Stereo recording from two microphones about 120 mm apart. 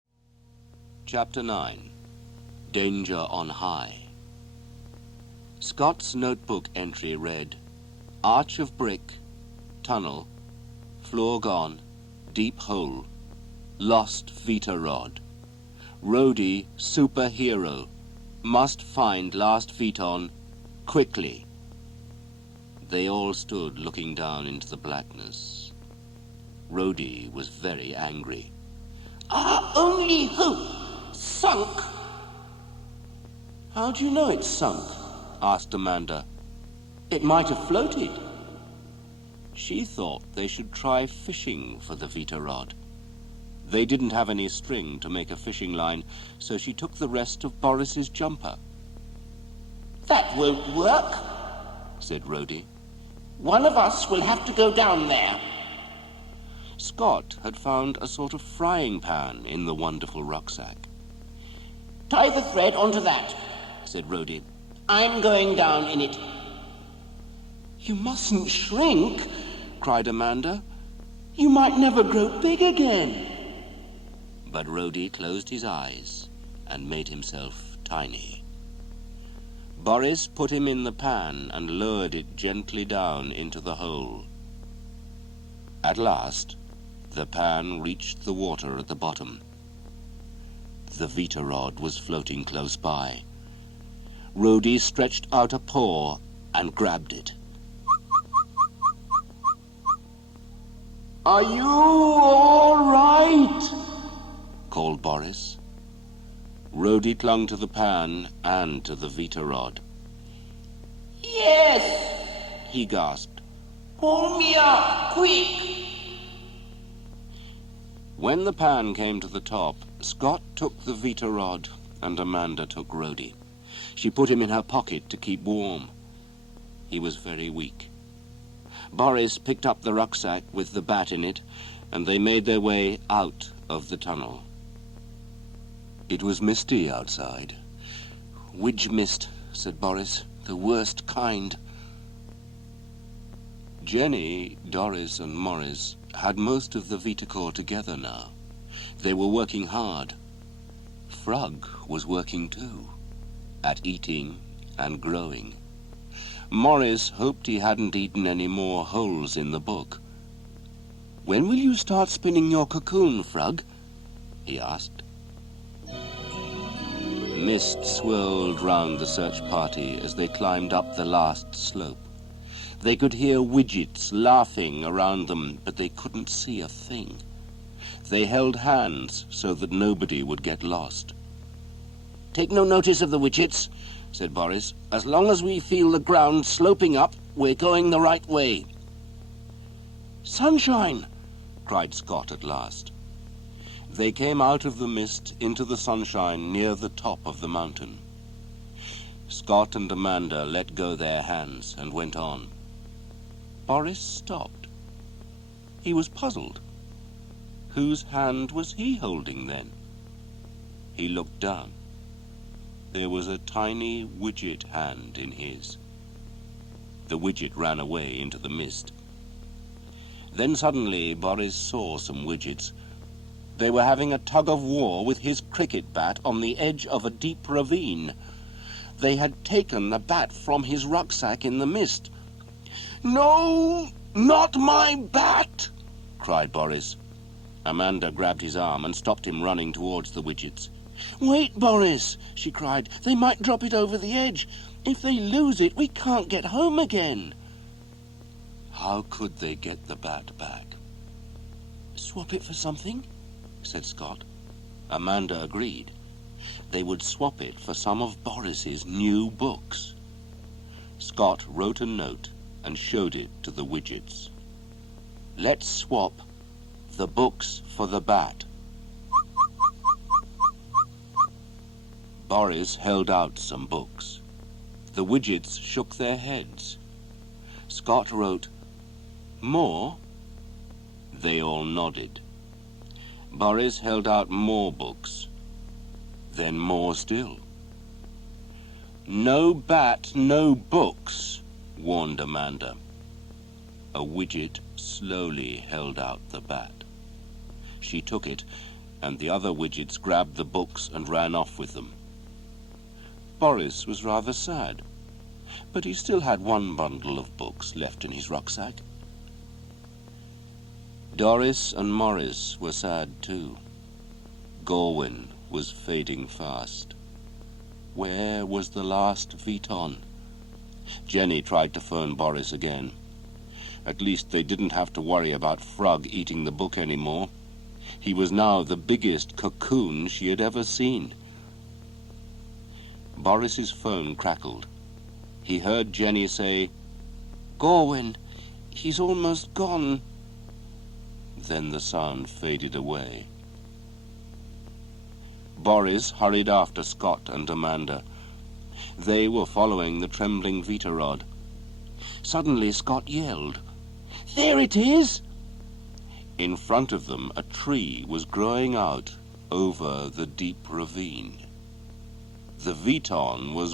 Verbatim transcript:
Chapter nine. Danger on High. Scott's notebook entry read, Arch of brick, tunnel, floor gone, deep hole, lost Vita rod. Rhodey, superhero, must find last Phaeton, quickly. They all stood looking down into the blackness. Rhodey was very angry. Our only hope sunk. How do you know it's sunk? Asked Amanda. It might have floated. She thought they should try fishing for the Vita rod. They didn't have any string to make a fishing line, so she took the rest of Boris's jumper. That won't work, said Rhodey. One of us will have to go down there. Scott had found a sort of frying pan in the wonderful rucksack. Tie the thread onto that, said Rhodey. I'm going down in it. You mustn't shrink, cried Amanda. You might never grow big again. But Rhodey closed his eyes and made himself tiny. Boris put him in the pan and lowered it gently down into the hole. At last, the pan reached the water at the bottom. The Vita rod was floating close by. Rhodey stretched out a paw and grabbed it. Are you all right? Called Boris. Rhodey clung to the pan and to the Vita rod. Yes, he gasped. Pull me up, quick! When the pan came to the top, Scott took the Vita rod and Amanda took Rhodey. She put him in her pocket to keep warm. He was very weak. Boris picked up the rucksack with the bat in it, and they made their way out of the tunnel. It was misty outside. Widge mist, said Boris, the worst kind. Jenny, Doris, and Morris had most of the Vita Corps together now. They were working hard. Frug was working too, at eating and growing. Morris hoped he hadn't eaten any more holes in the book. When will you start spinning your cocoon, Frug? He asked. Mist swirled round the search party as they climbed up the last slope. They could hear widgets laughing around them, but they couldn't see a thing. They held hands so that nobody would get lost. Take no notice of the widgets, said Boris. As long as we feel the ground sloping up, we're going the right way. "Sunshine!" cried Scott at last. They came out of the mist into the sunshine near the top of the mountain. Scott and Amanda let go their hands and went on. Boris stopped. He was puzzled. Whose hand was he holding then? He looked down. There was a tiny widget hand in his. The widget ran away into the mist. Then suddenly Boris saw some widgets. They were having a tug of war with his cricket bat on the edge of a deep ravine. They had taken the bat from his rucksack in the mist. "No, not my bat!" cried Boris. Amanda grabbed his arm and stopped him running towards the widgets. "Wait, Boris," she cried. "They might drop it over the edge. If they lose it, we can't get home again." How could they get the bat back? "Swap it for something," said Scott. Amanda agreed. They would swap it for some of Boris's new books. Scott wrote a note and showed it to the widgets. "Let's swap the books for the bat." Boris held out some books. The widgets shook their heads. Scott wrote, "More?" They all nodded. Boris held out more books. Then more still. "No bat, no books," warned Amanda. A widget slowly held out the bat. She took it, and the other widgets grabbed the books and ran off with them. Boris was rather sad, but he still had one bundle of books left in his rucksack. Doris and Morris were sad too. Gorwin was fading fast. Where was the last Vuitton? Jenny tried to phone Boris again. At least they didn't have to worry about Frug eating the book anymore. He was now the biggest cocoon she had ever seen. Boris's phone crackled. He heard Jenny say, "Gorwin, he's almost gone." Then the sound faded away. Boris hurried after Scott and Amanda. They were following the trembling Vita rod. Suddenly Scott yelled, "There it is!" In front of them a tree was growing out over the deep ravine. The Vuitton was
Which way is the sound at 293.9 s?
55° right (ahead or behind).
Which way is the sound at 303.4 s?
55° right (ahead or behind).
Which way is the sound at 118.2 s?
50° right (ahead or behind).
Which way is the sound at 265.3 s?
55° right (ahead or behind).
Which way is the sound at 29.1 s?
55° right (ahead or behind).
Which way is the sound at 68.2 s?
55° right (ahead or behind).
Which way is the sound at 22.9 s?
50° right (ahead or behind).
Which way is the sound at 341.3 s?
55° right (ahead or behind).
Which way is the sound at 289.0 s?
55° right (ahead or behind).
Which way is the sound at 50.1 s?
50° right (ahead or behind).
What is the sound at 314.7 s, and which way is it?
Speech, 50° right (ahead or behind).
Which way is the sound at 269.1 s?
55° right (ahead or behind).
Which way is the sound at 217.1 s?
55° right (ahead or behind).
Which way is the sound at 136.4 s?
55° right (ahead or behind).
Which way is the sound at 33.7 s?
50° right (ahead or behind).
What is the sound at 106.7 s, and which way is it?
Speech, 50° right (ahead or behind).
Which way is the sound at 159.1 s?
55° right (ahead or behind).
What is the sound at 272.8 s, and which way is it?
Speech, 55° right (ahead or behind).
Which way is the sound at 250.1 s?
55° right (ahead or behind).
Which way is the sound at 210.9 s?
50° right (ahead or behind).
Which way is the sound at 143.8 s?
55° right (ahead or behind).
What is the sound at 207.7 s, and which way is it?
A man's voice, 55° right (ahead or behind).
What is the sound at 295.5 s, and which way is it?
Speech, 55° right (ahead or behind).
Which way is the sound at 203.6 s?
55° right (ahead or behind).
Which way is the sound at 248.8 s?
50° right (ahead or behind).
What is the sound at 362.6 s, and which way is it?
Speech, 55° right (ahead or behind).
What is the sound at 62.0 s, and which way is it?
A man's voice, 50° right (ahead or behind).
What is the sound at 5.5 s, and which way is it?
Speech, 50° right (ahead or behind).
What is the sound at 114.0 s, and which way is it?
A woman's voice, 55° right (ahead or behind).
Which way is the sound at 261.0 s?
55° right (ahead or behind).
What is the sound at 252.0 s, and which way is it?
Speech, 55° right (ahead or behind).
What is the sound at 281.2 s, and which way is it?
Speech, 55° right (ahead or behind).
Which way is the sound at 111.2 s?
55° right (ahead or behind).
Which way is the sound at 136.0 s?
55° right (ahead or behind).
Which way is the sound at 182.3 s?
50° right (ahead or behind).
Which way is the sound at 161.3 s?
55° right (ahead or behind).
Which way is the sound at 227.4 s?
55° right (ahead or behind).